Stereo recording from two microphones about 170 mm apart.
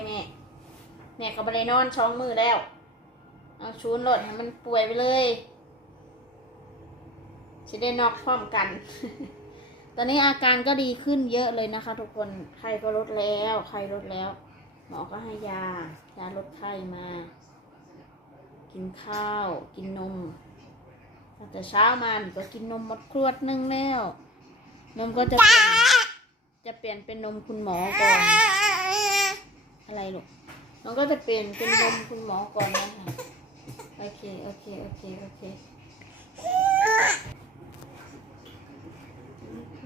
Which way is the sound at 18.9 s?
30° left (ahead or behind).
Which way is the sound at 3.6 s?
30° left (ahead or behind).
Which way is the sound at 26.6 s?
35° left (ahead or behind).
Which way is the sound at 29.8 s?
35° left (ahead or behind).